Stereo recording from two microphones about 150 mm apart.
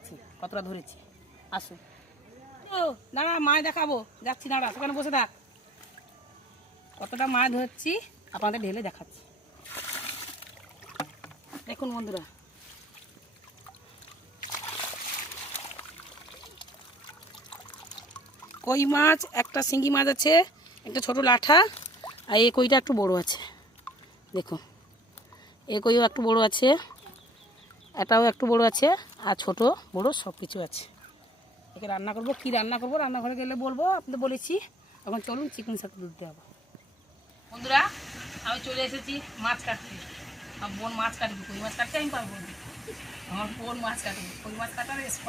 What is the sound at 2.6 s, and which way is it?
Speech, 40° left (ahead or behind).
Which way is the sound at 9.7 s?
15° left (ahead or behind).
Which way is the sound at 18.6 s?
20° left (ahead or behind).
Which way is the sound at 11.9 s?
15° left (ahead or behind).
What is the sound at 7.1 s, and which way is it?
Speech, 55° left (ahead or behind).